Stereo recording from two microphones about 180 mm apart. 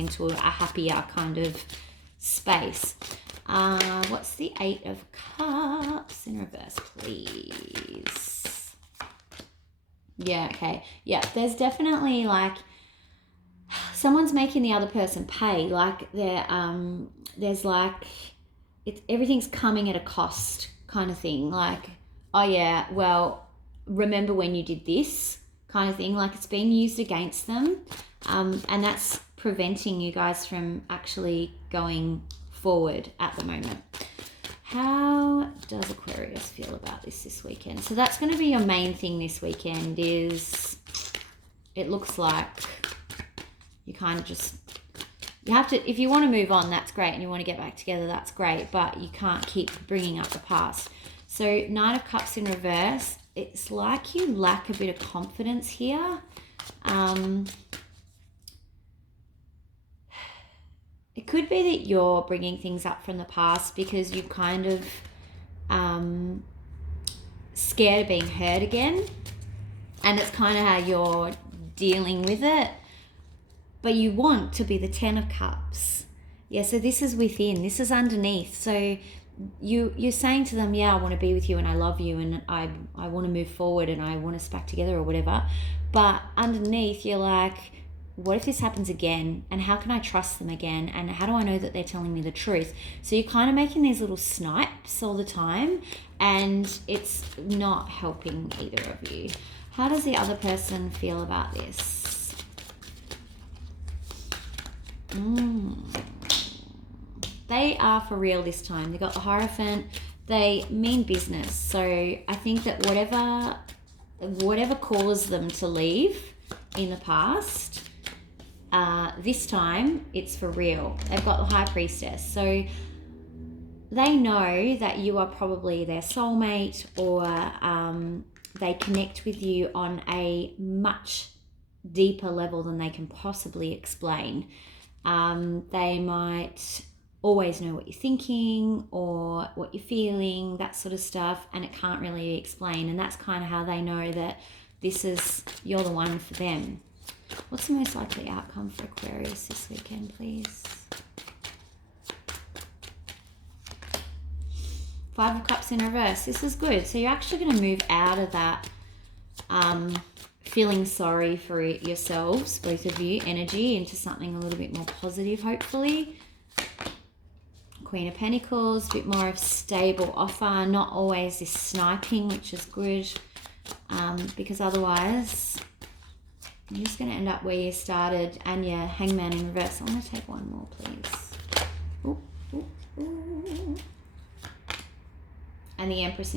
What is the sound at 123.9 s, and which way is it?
A woman's voice, 35° right (ahead or behind).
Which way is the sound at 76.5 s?
45° right (ahead or behind).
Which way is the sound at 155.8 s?
40° right (ahead or behind).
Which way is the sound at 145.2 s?
25° right (ahead or behind).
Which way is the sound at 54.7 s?
30° right (ahead or behind).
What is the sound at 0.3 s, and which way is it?
A woman's voice, 30° right (ahead or behind).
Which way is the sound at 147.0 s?
25° right (ahead or behind).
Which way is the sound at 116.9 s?
35° right (ahead or behind).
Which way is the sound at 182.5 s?
40° right (ahead or behind).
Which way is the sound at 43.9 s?
35° right (ahead or behind).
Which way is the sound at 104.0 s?
25° right (ahead or behind).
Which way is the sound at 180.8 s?
30° right (ahead or behind).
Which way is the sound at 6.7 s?
25° right (ahead or behind).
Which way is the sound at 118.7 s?
45° right (ahead or behind).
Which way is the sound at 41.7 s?
40° right (ahead or behind).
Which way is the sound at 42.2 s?
30° right (ahead or behind).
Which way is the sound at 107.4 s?
40° right (ahead or behind).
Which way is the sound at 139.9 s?
35° right (ahead or behind).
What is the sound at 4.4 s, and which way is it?
A woman's voice, 35° right (ahead or behind).